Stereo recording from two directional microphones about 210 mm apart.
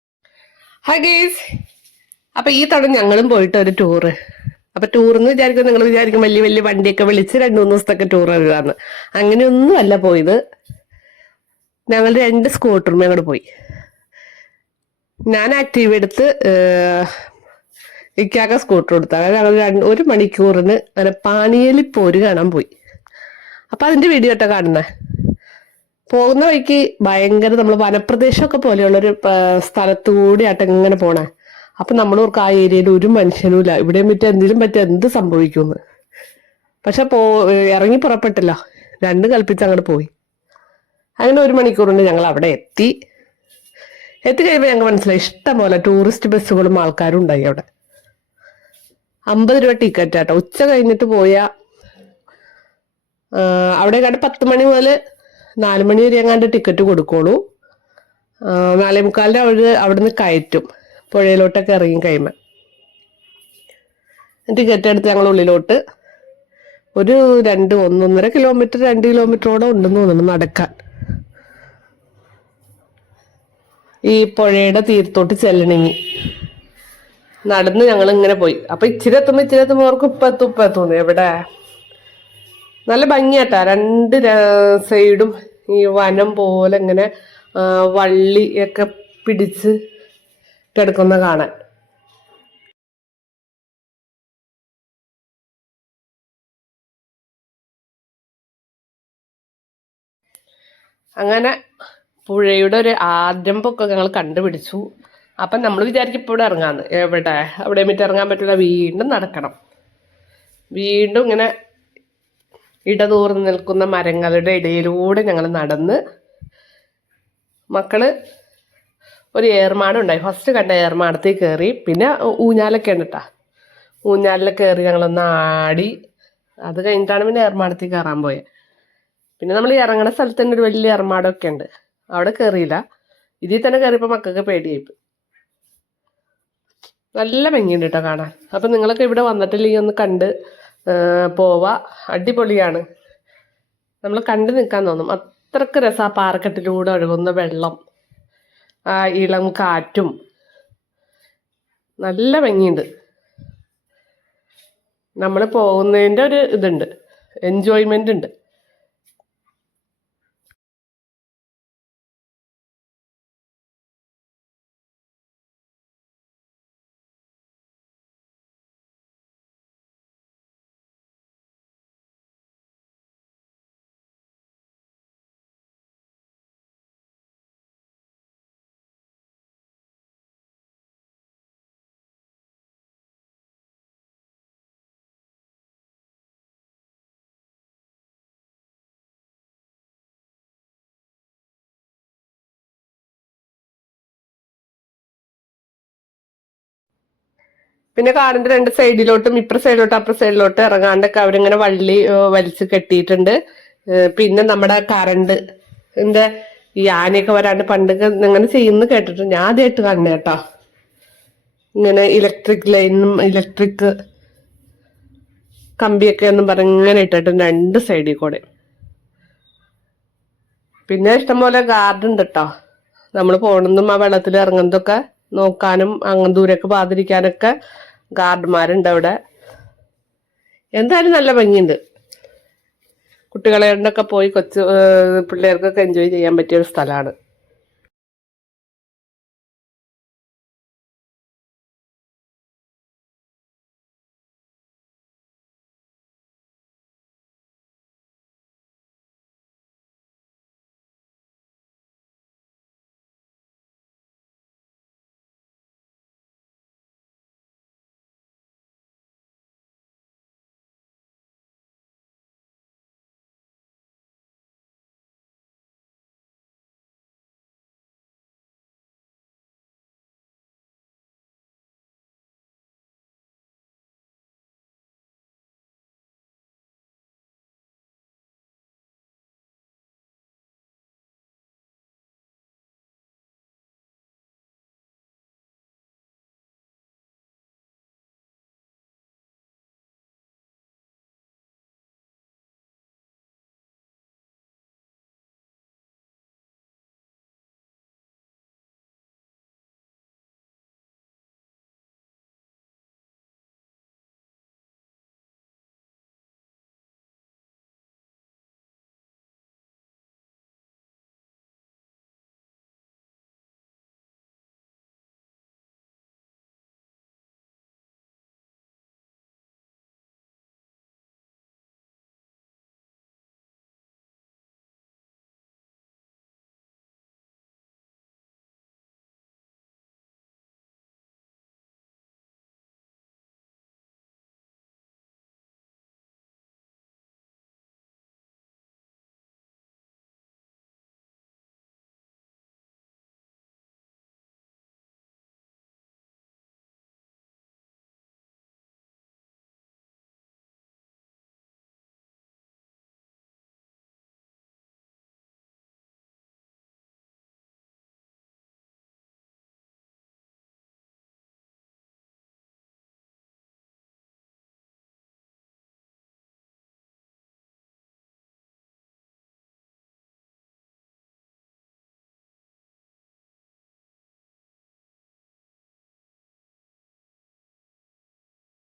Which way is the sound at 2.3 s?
15° left (ahead or behind).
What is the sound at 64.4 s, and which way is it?
Speech, 30° left (ahead or behind).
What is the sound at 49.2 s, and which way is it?
Speech, 35° left (ahead or behind).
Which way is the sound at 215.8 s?
10° left (ahead or behind).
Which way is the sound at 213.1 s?
10° left (ahead or behind).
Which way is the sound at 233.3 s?
5° left (ahead or behind).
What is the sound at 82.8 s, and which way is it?
Speech, 5° left (ahead or behind).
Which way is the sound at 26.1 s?
35° left (ahead or behind).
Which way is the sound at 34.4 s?
35° left (ahead or behind).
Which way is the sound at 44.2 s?
35° left (ahead or behind).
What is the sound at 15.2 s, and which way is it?
A man's voice, 40° left (ahead or behind).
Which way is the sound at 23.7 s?
40° left (ahead or behind).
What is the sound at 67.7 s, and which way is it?
Speech, 40° left (ahead or behind).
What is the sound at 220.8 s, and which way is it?
Speech, 10° left (ahead or behind).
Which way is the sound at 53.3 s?
35° left (ahead or behind).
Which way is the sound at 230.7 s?
10° left (ahead or behind).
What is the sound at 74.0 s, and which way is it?
A woman's voice, 25° left (ahead or behind).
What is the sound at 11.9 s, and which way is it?
A man's voice, 40° left (ahead or behind).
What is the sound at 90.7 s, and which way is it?
Speech, 20° left (ahead or behind).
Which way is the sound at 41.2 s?
20° left (ahead or behind).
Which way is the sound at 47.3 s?
35° left (ahead or behind).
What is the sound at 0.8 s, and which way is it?
A woman's voice, 20° left (ahead or behind).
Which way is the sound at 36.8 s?
35° left (ahead or behind).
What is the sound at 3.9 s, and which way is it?
A man's voice, 40° left (ahead or behind).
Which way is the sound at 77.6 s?
Centre (ahead or behind).